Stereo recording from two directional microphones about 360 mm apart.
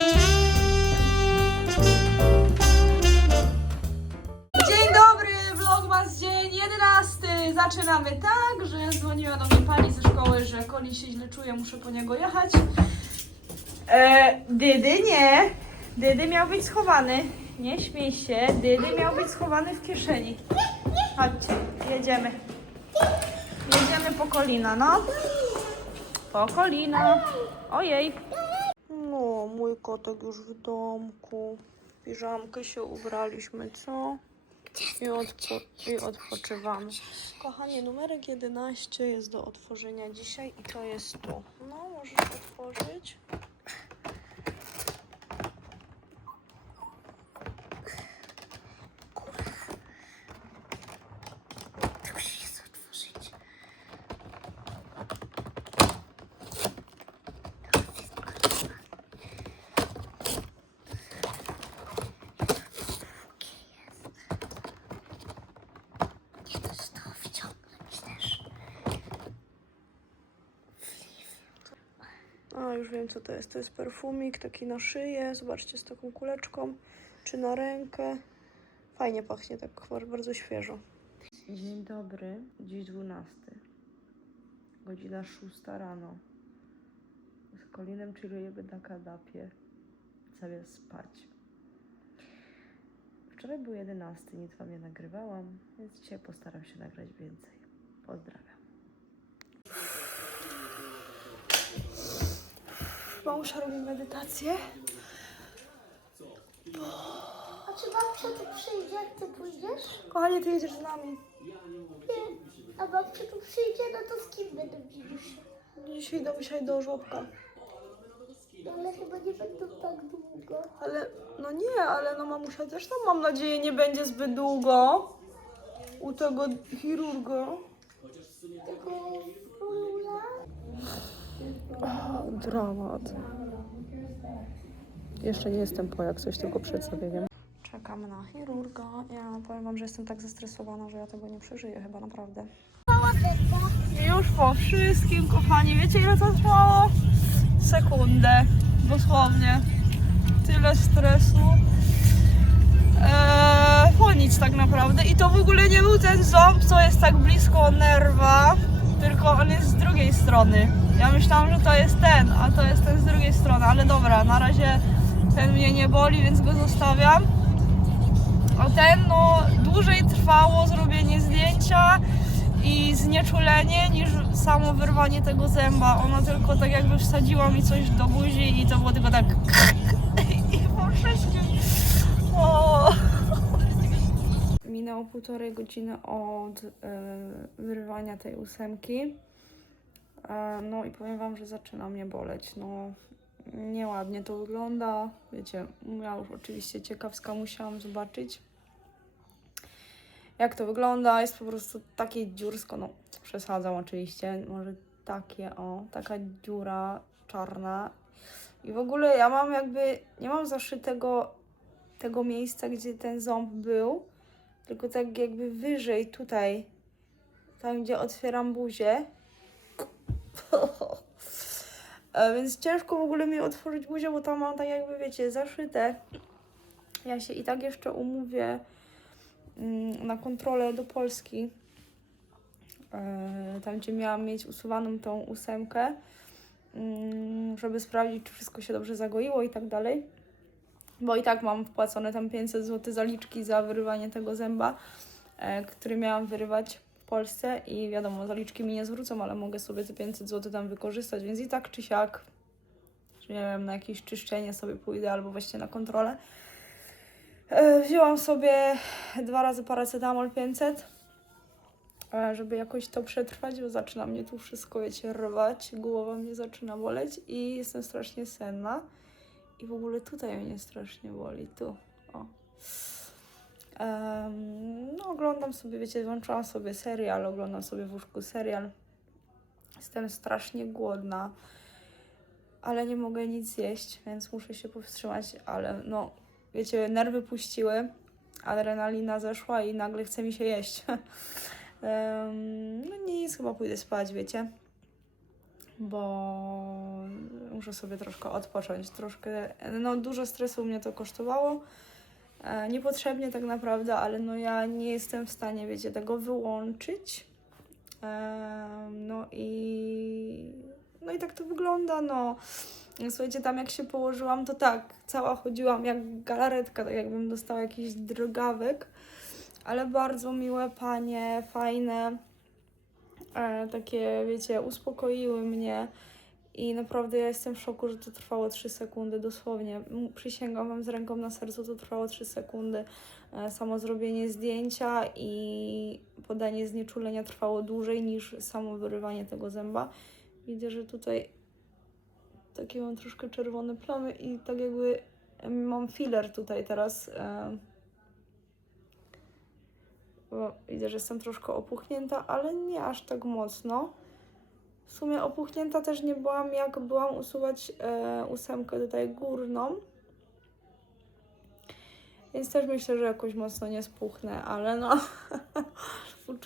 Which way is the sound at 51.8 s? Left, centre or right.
Centre.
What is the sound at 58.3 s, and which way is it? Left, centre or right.
Power windows, centre.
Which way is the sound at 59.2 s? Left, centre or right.
Centre.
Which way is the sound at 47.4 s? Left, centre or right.
Centre.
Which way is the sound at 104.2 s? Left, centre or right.
Centre.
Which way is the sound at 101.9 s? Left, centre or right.
Centre.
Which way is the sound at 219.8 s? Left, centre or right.
Centre.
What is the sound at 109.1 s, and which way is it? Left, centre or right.
Speech, centre.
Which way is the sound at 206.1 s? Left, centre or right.
Centre.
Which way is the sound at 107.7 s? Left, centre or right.
Centre.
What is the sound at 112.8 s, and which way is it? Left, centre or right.
Speech, centre.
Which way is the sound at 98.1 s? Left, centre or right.
Centre.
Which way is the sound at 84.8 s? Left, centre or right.
Centre.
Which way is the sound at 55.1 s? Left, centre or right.
Centre.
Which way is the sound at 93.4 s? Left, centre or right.
Centre.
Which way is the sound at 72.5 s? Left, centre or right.
Centre.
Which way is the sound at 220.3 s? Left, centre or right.
Centre.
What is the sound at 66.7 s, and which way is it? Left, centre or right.
Beatboxing, centre.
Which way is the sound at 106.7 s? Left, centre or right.
Centre.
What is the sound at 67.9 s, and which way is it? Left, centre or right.
Rodents, centre.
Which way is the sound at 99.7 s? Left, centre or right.
Centre.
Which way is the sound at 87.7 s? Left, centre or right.
Centre.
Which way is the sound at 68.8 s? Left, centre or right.
Centre.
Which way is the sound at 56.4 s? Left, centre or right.
Centre.